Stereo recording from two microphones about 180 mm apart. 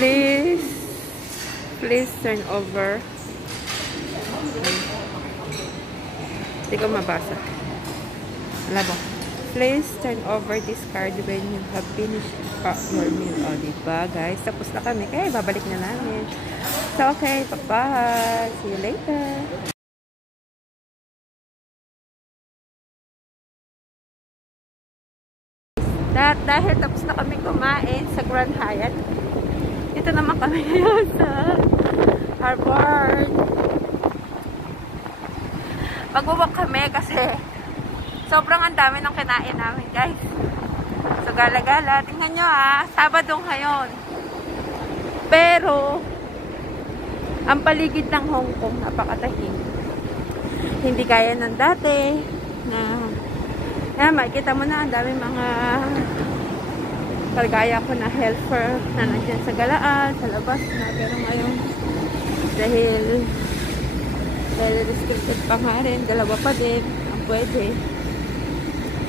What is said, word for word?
Please, please turn over. Hindi ko mabasa. Alam mo. Please turn over this card when you have finished your meal. O, diba, guys? Tapos na kami. Kaya, babalik na namin. So, okay. Bye-bye. See you later. Dah dahil tapos na kami kumain sa Grand Hyatt. Dito naman kami ngayon sa Harvard. Mag-walk kami kasi sobrang ang dami ng kinain namin, guys. So, gala-gala. Tingnan nyo ah, Sabado ngayon. Pero, ang paligid ng Hong Kong, napakatahimik. Hindi kaya ng dati na yan, makikita mo na ang dami mga kagaya ko na helper na nandiyan sa galaan, sa labas na. Pero ngayon, dahil dahil restricted pa nga rin, dalawa pa din ang pwede.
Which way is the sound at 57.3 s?
5° right (ahead or behind).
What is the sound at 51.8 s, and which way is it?
Speech, 25° left (ahead or behind).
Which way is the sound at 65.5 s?
35° left (ahead or behind).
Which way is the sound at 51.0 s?
10° left (ahead or behind).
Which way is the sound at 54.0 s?
10° left (ahead or behind).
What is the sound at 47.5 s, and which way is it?
A woman's voice, 5° right (ahead or behind).